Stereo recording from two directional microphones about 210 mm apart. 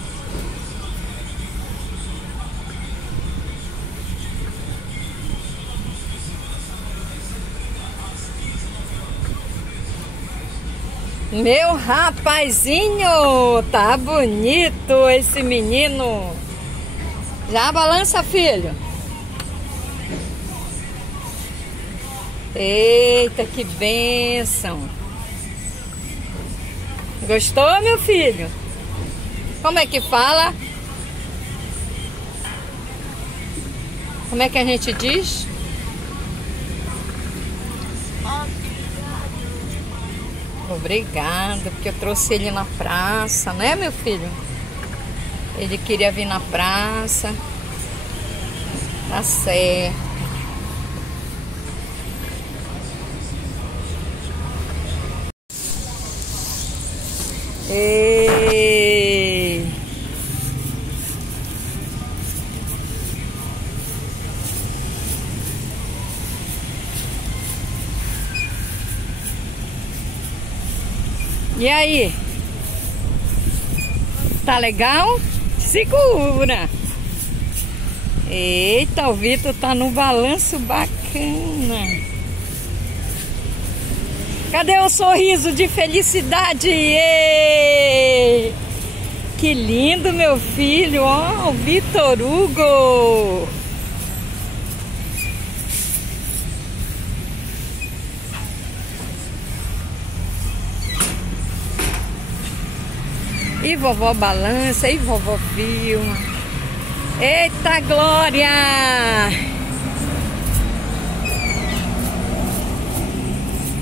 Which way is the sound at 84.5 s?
5° right (ahead or behind).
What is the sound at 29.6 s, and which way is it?
Speech, 5° right (ahead or behind).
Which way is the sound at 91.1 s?
10° right (ahead or behind).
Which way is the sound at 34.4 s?
Centre (ahead or behind).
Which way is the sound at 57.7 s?
10° right (ahead or behind).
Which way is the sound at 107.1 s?
5° right (ahead or behind).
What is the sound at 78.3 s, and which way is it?
Speech, 5° right (ahead or behind).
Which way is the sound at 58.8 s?
5° left (ahead or behind).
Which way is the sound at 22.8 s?
5° left (ahead or behind).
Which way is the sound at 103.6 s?
10° right (ahead or behind).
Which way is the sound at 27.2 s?
5° right (ahead or behind).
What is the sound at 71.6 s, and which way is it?
Speech, 5° right (ahead or behind).